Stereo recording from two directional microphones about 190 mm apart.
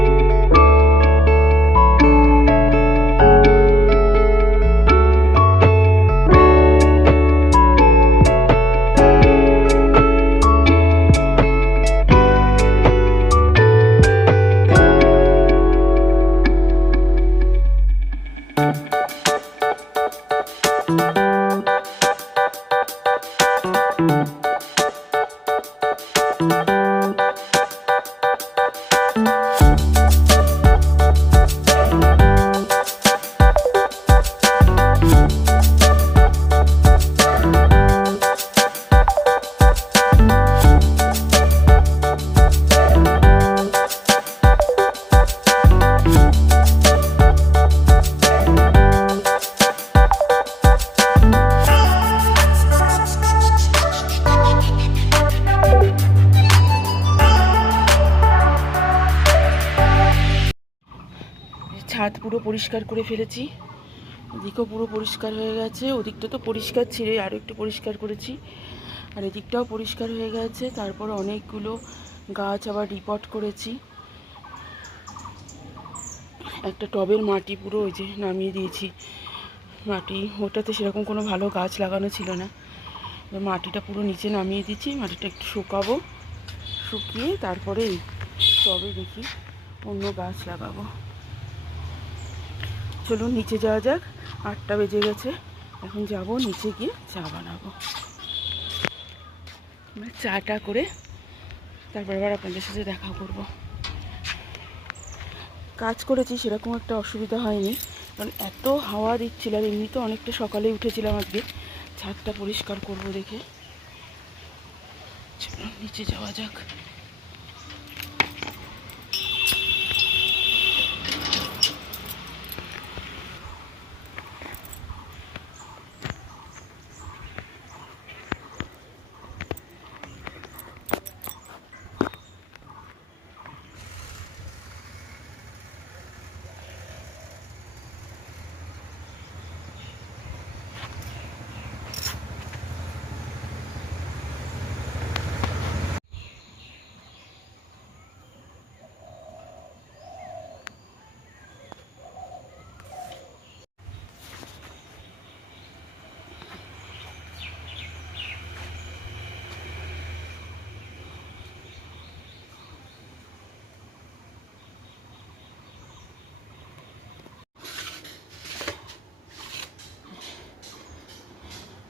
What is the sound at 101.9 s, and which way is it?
Speech, 10° right (ahead or behind).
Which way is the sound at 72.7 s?
15° right (ahead or behind).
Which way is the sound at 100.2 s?
20° right (ahead or behind).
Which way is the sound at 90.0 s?
Centre (ahead or behind).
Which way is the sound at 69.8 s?
10° right (ahead or behind).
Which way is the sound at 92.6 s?
10° right (ahead or behind).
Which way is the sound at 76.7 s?
30° right (ahead or behind).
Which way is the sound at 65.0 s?
15° right (ahead or behind).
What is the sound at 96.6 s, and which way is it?
Speech, 15° right (ahead or behind).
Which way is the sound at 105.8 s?
15° right (ahead or behind).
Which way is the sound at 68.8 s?
15° right (ahead or behind).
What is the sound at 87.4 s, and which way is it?
Speech, centre (ahead or behind).